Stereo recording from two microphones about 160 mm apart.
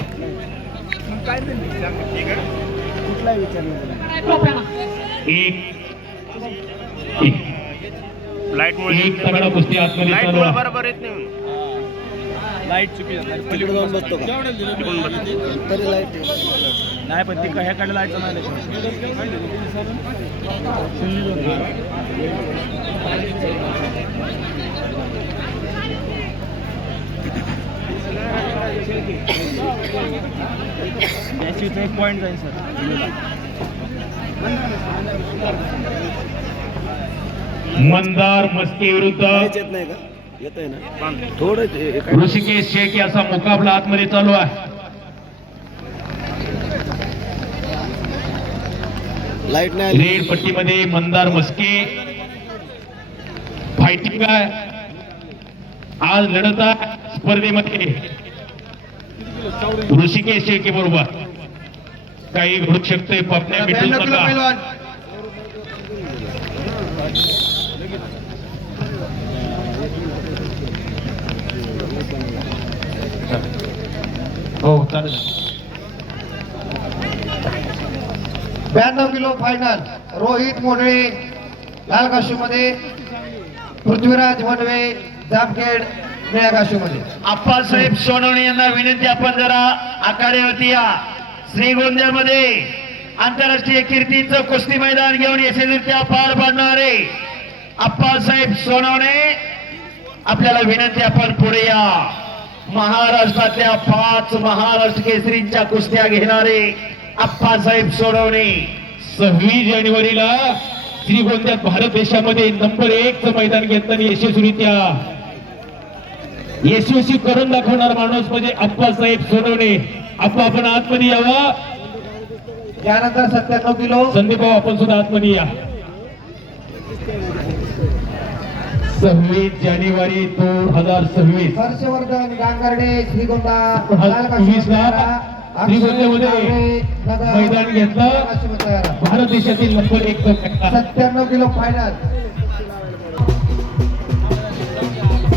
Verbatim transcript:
मग काय नाही कुठलाही विचार नाही. एक लाईट मुळे तगडा कुस्ती आतमध्ये लाईट मुळे बरोबर येत नाही. लाईट चुकी तिकडे जाऊन बसतो तरी लाईट नाही पण ती ह्याकडे लाईट नाही. त्याची एक पॉईंट जाईल सर. मंदार मस्के विरुद्ध येत नाही का येत आहे ना थोडं ऋषिकेश शेख याचा मुकाबला आतमध्ये चालू आहे. लाईट नाही. रेड पट्टीमध्ये मंदार मस्के फायटिंग आहे आज लढत आहे स्पर्धेमध्ये ऋषिकेश शेख बरोबर. काही घडू शकते पपण्या भेटून बघा. हो चालेल. ब्याण्णव किलो फायनल रोहित मोडळे लाल काशूमध्ये, पृथ्वीराज वनवे जामखेड निळ्या काशूमध्ये. आप्पासाहेब सोनवणे यांना विनंती आपण जरा आखाड्यावरती या. श्रीगोंद्यामध्ये आंतरराष्ट्रीय कीर्तीचं कुस्ती मैदान घेऊन यशस्वीरित्या पार पाडणारे आप्पासाहेब सोनवणे आपल्याला विनंती आपण पुढे या. महाराष्ट्रातल्या पाच महाराष्ट्र केसरींच्या कुस्त्या घेणारे आप्पासाहेब सोनवणे. सव्वीस जानेवारीला श्रीगोंद्यात भारत देशामध्ये नंबर एक च मैदान घेताना यशस्वीरित्या यशस्वी करून दाखवणार माणूस म्हणजे आप्पासाहेब सोनवणे. आप्पा आपण आतमध्ये यावा. त्यानंतर सत्त्याण्णव किलो संदीप भाऊ आपण सुद्धा आतमध्ये या. सव्वीस जानेवारी दोन हजार सव्वीस हर्षवर्धन गांगार्डे श्रीगोंदा श्रीगोंद्यामध्ये मैदान घेतलं भारत देशातील नंबर एक सत्त्याण्णव किलो फायनल.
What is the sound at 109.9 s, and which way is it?
Speech, 50° left (ahead or behind).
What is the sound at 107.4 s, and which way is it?
Speech, 50° left (ahead or behind).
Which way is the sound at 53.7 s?
50° left (ahead or behind).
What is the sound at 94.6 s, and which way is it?
A man's voice, 55° left (ahead or behind).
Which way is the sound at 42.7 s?
20° left (ahead or behind).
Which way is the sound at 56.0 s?
50° left (ahead or behind).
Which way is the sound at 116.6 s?
40° left (ahead or behind).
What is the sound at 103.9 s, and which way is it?
A man's voice, 55° left (ahead or behind).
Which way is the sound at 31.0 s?
25° left (ahead or behind).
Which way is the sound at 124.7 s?
40° left (ahead or behind).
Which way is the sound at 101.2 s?
55° left (ahead or behind).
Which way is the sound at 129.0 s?
35° left (ahead or behind).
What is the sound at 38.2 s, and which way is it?
A man's voice, 45° left (ahead or behind).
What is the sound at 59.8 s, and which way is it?
A man's voice, 45° left (ahead or behind).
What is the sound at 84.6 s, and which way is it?
A man's voice, 45° left (ahead or behind).